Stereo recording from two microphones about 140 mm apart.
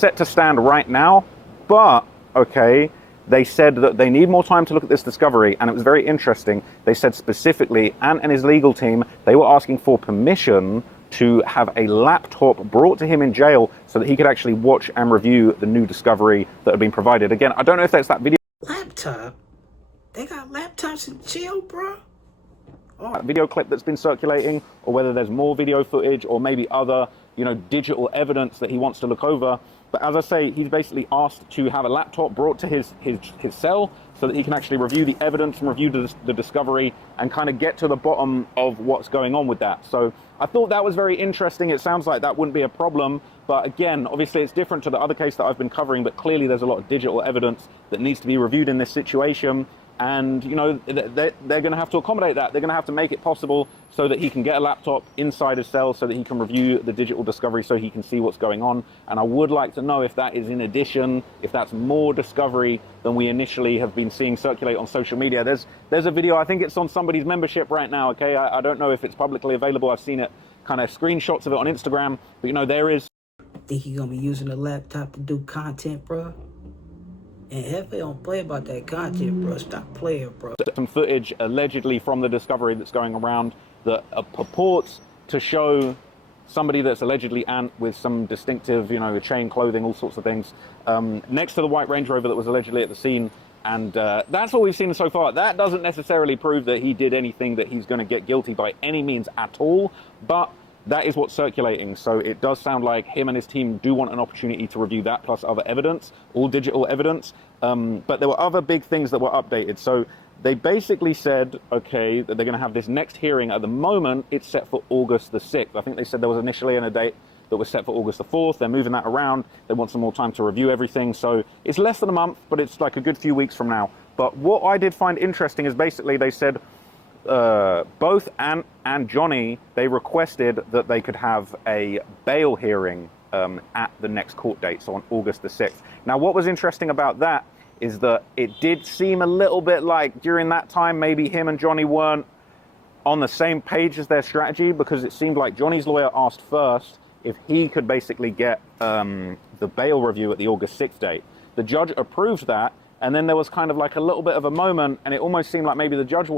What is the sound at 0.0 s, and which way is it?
Speech, 15° left (ahead or behind).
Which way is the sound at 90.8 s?
30° left (ahead or behind).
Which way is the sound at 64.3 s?
55° left (ahead or behind).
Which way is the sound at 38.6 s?
15° left (ahead or behind).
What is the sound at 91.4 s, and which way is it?
Speech, 55° left (ahead or behind).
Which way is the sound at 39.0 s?
45° left (ahead or behind).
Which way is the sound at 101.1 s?
60° left (ahead or behind).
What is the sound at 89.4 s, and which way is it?
Speech, 35° left (ahead or behind).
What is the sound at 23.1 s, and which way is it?
Speech, 20° left (ahead or behind).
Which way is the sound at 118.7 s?
30° left (ahead or behind).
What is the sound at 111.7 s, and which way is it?
Speech, 45° left (ahead or behind).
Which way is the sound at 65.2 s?
25° left (ahead or behind).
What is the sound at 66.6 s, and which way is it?
Speech, 40° left (ahead or behind).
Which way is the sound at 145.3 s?
30° left (ahead or behind).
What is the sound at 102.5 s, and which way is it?
Speech, 45° left (ahead or behind).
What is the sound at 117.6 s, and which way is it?
Speech, 50° left (ahead or behind).